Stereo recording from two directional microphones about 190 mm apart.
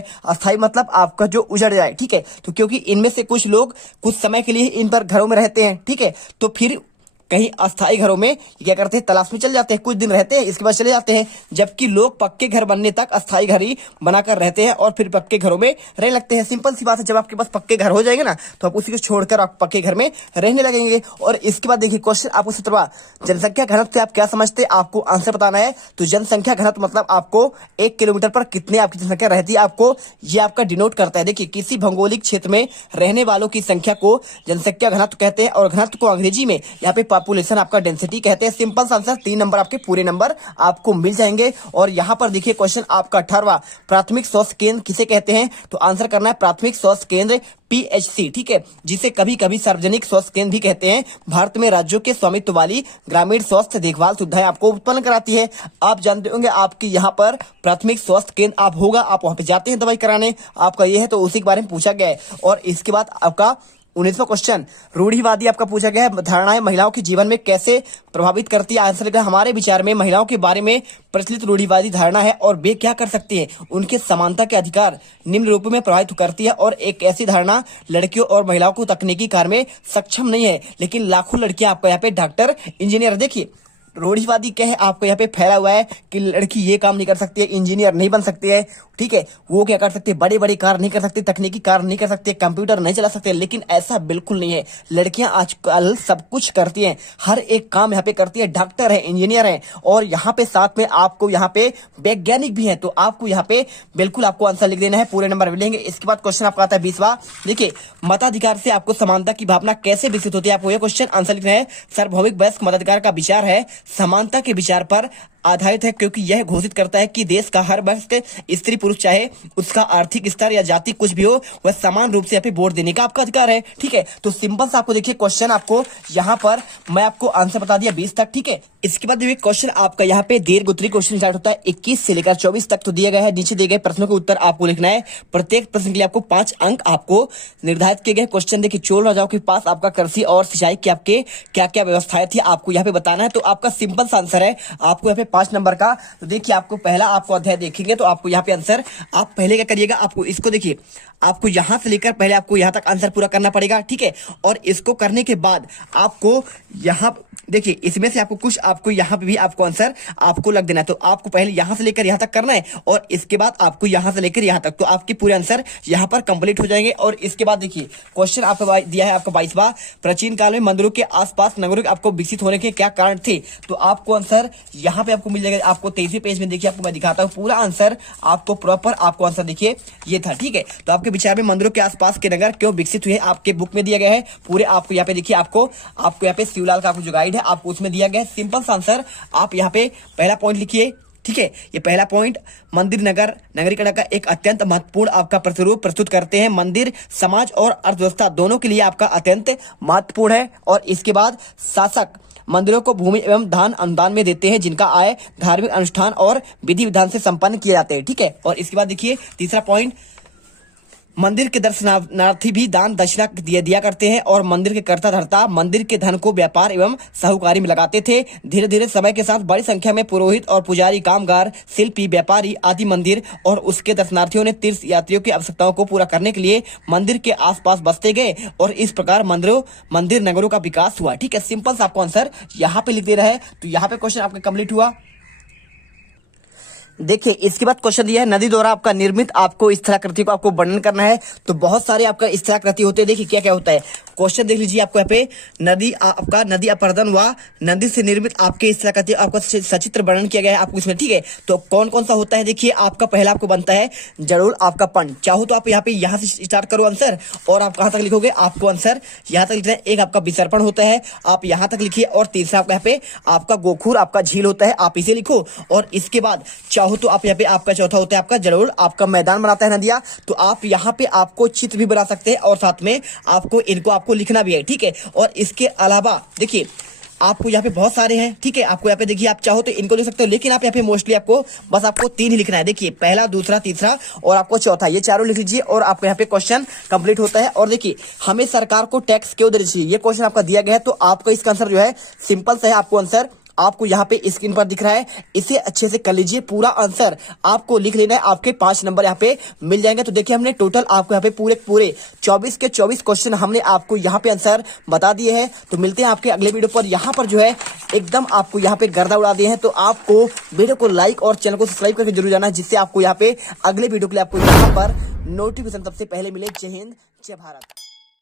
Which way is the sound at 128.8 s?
40° right (ahead or behind).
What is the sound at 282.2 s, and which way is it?
Speech, 40° right (ahead or behind).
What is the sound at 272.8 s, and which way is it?
Speech, 35° right (ahead or behind).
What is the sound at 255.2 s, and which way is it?
Speech, 35° right (ahead or behind).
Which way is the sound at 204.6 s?
25° right (ahead or behind).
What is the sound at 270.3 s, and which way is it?
Speech, 30° right (ahead or behind).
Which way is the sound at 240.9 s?
15° right (ahead or behind).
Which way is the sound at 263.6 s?
15° right (ahead or behind).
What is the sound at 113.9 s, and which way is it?
Speech, 35° right (ahead or behind).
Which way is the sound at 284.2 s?
25° right (ahead or behind).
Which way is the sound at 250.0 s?
30° right (ahead or behind).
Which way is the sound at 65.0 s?
10° right (ahead or behind).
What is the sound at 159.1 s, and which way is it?
Speech, 45° right (ahead or behind).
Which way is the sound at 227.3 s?
30° right (ahead or behind).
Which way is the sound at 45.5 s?
25° right (ahead or behind).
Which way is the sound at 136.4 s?
40° right (ahead or behind).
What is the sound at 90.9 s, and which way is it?
Speech, 20° right (ahead or behind).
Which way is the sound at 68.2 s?
25° right (ahead or behind).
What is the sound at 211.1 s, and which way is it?
Speech, 40° right (ahead or behind).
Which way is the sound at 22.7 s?
15° right (ahead or behind).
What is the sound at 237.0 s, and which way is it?
Speech, 15° right (ahead or behind).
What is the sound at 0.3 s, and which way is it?
A woman's voice, 20° right (ahead or behind).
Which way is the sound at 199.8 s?
10° right (ahead or behind).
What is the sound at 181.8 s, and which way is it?
Speech, 45° right (ahead or behind).